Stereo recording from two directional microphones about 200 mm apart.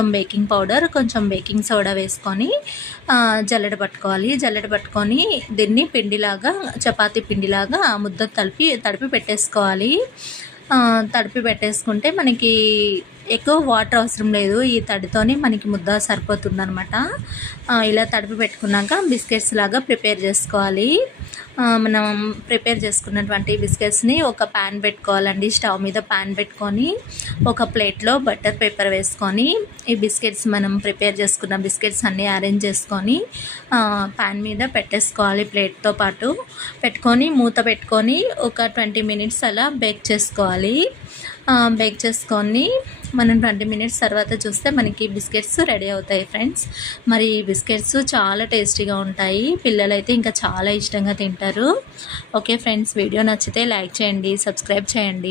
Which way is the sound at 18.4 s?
15° left (ahead or behind).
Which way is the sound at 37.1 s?
10° left (ahead or behind).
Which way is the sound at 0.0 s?
20° left (ahead or behind).